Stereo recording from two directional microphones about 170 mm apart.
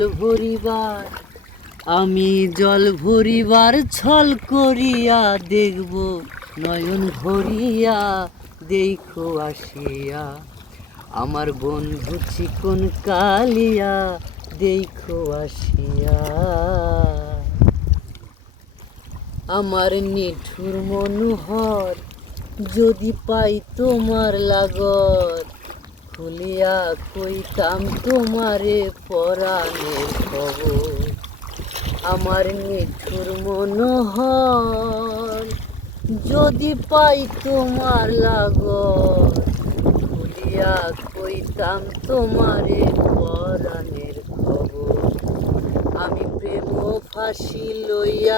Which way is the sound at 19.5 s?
25° left (ahead or behind).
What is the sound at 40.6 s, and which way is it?
Speech, 10° left (ahead or behind).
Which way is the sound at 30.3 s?
25° right (ahead or behind).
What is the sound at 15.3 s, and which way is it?
Speech, 25° left (ahead or behind).